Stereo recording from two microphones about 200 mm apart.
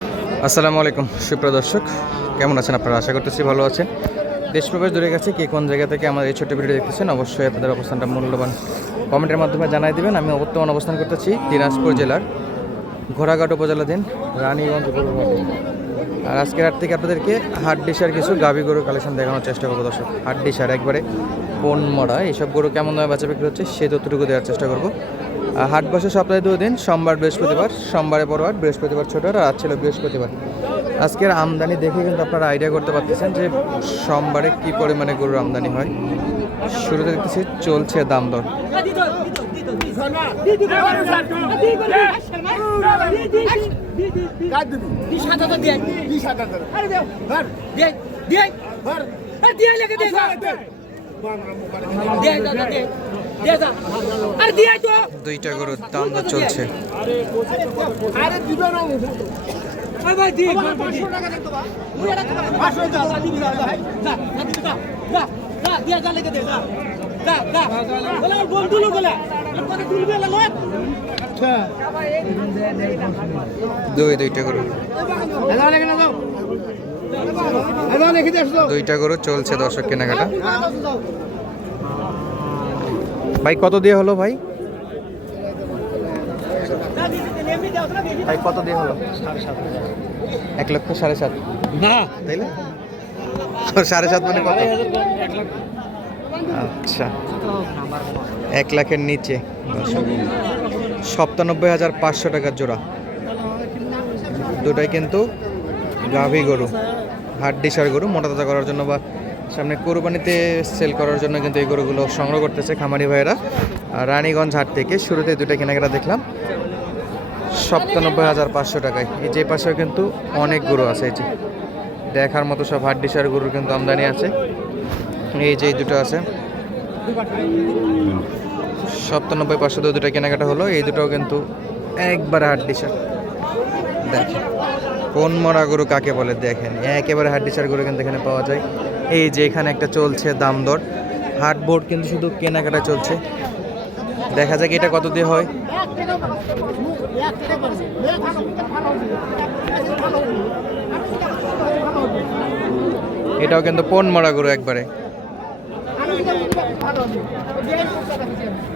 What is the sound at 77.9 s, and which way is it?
Speech, 50° left (ahead or behind).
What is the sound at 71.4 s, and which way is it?
Speech, 60° left (ahead or behind).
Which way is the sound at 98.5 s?
5° right (ahead or behind).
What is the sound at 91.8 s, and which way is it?
Speech, 50° left (ahead or behind).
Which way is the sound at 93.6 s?
15° left (ahead or behind).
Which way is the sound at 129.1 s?
5° left (ahead or behind).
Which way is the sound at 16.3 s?
5° left (ahead or behind).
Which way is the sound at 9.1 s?
5° left (ahead or behind).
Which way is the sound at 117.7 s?
5° left (ahead or behind).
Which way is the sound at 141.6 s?
40° left (ahead or behind).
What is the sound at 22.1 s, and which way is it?
Speech, 5° left (ahead or behind).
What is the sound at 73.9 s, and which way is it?
Speech, 20° left (ahead or behind).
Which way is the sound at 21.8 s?
20° left (ahead or behind).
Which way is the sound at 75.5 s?
55° left (ahead or behind).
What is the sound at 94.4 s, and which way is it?
Speech, 45° left (ahead or behind).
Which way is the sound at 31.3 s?
5° right (ahead or behind).